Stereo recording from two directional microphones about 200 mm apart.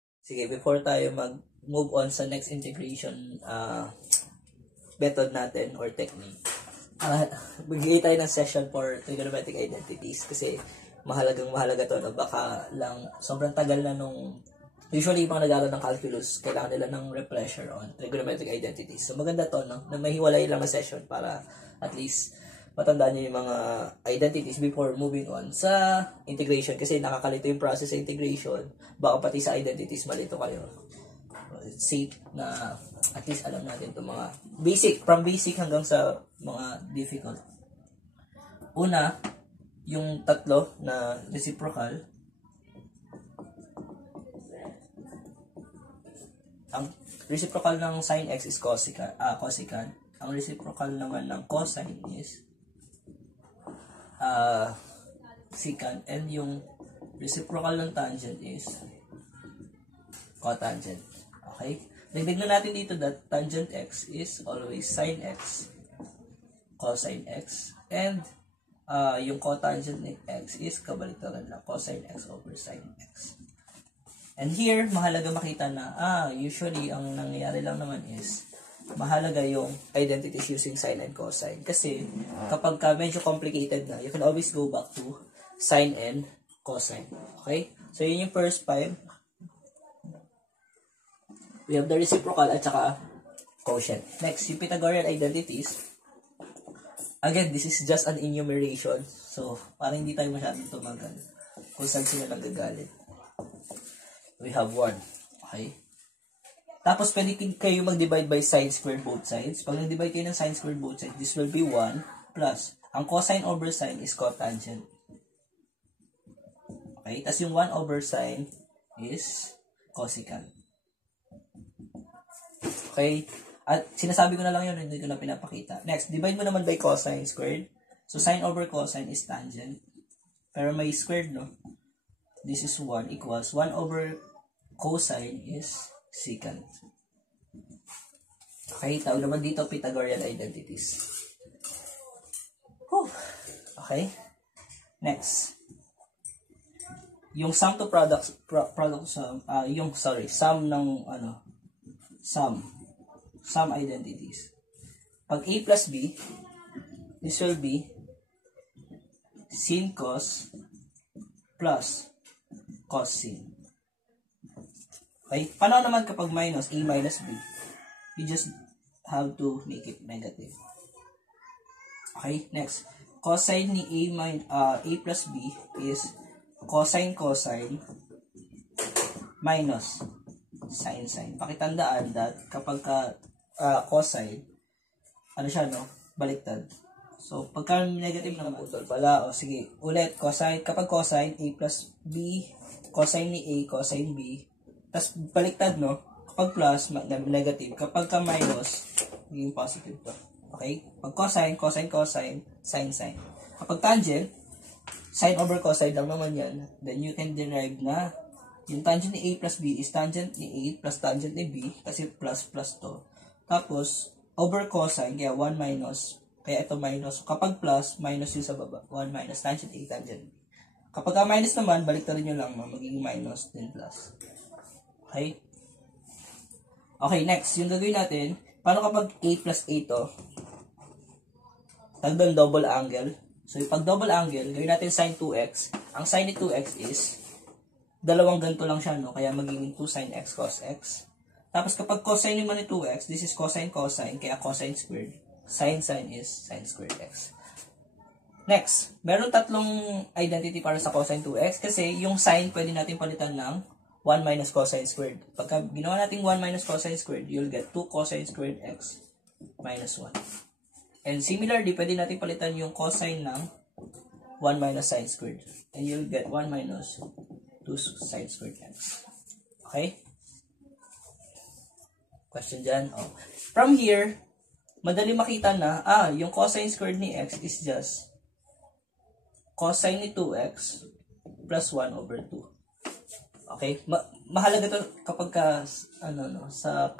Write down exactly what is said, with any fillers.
Sige, before tayo mag-move on sa next integration uh, method natin or technique, uh, magbigay tayo ng session for trigonometric identities kasi mahalagang mahalaga to, no? Baka lang sobrang tagal na nung usually yung mga nag-aaral ng calculus, kailangan nila ng refresher on trigonometric identities. So maganda to, no? Na may hiwalay lang na session para at least matandaan nyo yung mga identities before moving on sa integration. Kasi nakakalito yung process sa integration. Baka pati sa identities malito kayo. It's safe na at least alam natin itong mga basic, from basic hanggang sa mga difficult. Una, yung tatlo na reciprocal. Ang reciprocal ng sin x is cosecant. Ah, cosecant. Ang reciprocal naman ng cosine is Uh, secant, and yung reciprocal ng tangent is cotangent. Okay? Dagdag na natin dito that tangent x is always sin x cosine x, and uh, yung cotangent ng x is kabaliktaran na cosine x over sin x. And here, mahalaga makita na ah, usually ang nangyayari lang naman is mahalaga yung identities using sine and cosine. Kasi kapag ka medyo complicated na, you can always go back to sine and cosine. Okay? So, yun yung first five. We have the reciprocal at saka quotient. Next, yung Pythagorean identities. Again, this is just an enumeration. So, para hindi tayo masyadong tumagal kung saan sila nagagalit. We have one. Okay? Tapos, pwede kayo mag-divide by sine squared both sides. Pag nag-divide kayo ng sine squared both sides, this will be one plus. Ang cosine over sine is cotangent. Okay? Tapos yung one over sine is cosecant. Okay? At sinasabi ko na lang yun, hindi ko na pinapakita. Next, divide mo naman by cosine squared. So, sine over cosine is tangent. Pero may squared, no? This is one equals one over cosine is secant. Okay, tawag naman dito Pythagorean identities. Whew. Okay. Next. Yung sum to products pro, product sum, uh, yung sorry, sum ng ano, sum sum identities. Pag a plus b, this will be sin cos plus cos sin. Okay? Paano naman kapag minus a minus b? You just have to make it negative. Okay? Next. Cosine ni a, min, uh, a plus b is cosine cosine minus sine sine. Pakitandaan that kapag ka, uh, cosine, ano siya, no? Baliktad. So, pagka negative naman, putol pala. O, sige. Ulit. Cosine. Kapag cosine, a plus b, cosine ni a, cosine b, tas baliktad, no? Kapag plus, negative. Kapag ka minus, magiging positive to. Okay? Pag cosine, cosine, cosine, sine, sine. Kapag tangent, sine over cosine lang naman yan. Then you can derive na yung tangent ni a plus b is tangent ni a plus tangent ni b kasi plus plus to. Tapos, over cosine, kaya one minus, kaya ito minus. Kapag plus, minus yung sa baba. one minus tangent a, tangent b. Kapag ka minus naman, baliktad nyo lang, no? Magiging minus, then plus. Okay? Okay, next. Yung gagawin natin, paano kapag a plus a to? Tagdang double angle. So, pag double angle, gawin natin sin two x. Ang sin ni two x is, dalawang ganito lang siya, no? Kaya magiging two sin x cos x. Tapos, kapag cosine naman ni two x, this is cosine cosine, kaya cosine squared. Sin sin is sin squared x. Next, meron tatlong identity para sa cosine two x kasi yung sin pwede natin palitan ng one minus cosine squared. Pagka ginawa natin one minus cosine squared, you'll get two cosine squared x minus one. And similarly, pwede natin palitan yung cosine ng one minus sine squared. And you'll get one minus two sine squared x. Okay? Question dyan? Oh. From here, madali makita na, ah, yung cosine squared ni x is just cosine ni two x plus one over two. Okay? Ma mahalaga to kapag ka, ano, no, sa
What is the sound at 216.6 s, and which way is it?
Speech, 10° left (ahead or behind).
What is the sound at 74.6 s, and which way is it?
Speech, 15° left (ahead or behind).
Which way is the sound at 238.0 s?
10° left (ahead or behind).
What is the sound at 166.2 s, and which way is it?
Speech, 10° left (ahead or behind).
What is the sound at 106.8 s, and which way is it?
Speech, 15° left (ahead or behind).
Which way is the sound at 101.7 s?
15° left (ahead or behind).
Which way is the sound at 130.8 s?
10° left (ahead or behind).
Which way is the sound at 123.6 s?
15° left (ahead or behind).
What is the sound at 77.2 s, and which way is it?
Speech, 10° left (ahead or behind).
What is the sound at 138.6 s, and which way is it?
Speech, 15° left (ahead or behind).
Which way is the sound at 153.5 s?
10° left (ahead or behind).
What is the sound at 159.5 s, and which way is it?
Speech, 10° left (ahead or behind).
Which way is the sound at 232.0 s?
15° left (ahead or behind).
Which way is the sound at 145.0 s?
15° left (ahead or behind).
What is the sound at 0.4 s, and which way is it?
Speech, 15° left (ahead or behind).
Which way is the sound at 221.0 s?
10° left (ahead or behind).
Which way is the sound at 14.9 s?
10° left (ahead or behind).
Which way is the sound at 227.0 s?
10° left (ahead or behind).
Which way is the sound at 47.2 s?
15° left (ahead or behind).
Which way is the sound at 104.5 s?
15° left (ahead or behind).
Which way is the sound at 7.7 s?
20° left (ahead or behind).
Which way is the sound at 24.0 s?
15° left (ahead or behind).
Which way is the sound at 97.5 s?
15° left (ahead or behind).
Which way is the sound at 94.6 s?
15° left (ahead or behind).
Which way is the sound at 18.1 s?
20° left (ahead or behind).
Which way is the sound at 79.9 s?
20° left (ahead or behind).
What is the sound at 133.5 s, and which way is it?
Speech, 15° left (ahead or behind).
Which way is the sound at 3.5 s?
15° left (ahead or behind).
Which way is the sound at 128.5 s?
15° left (ahead or behind).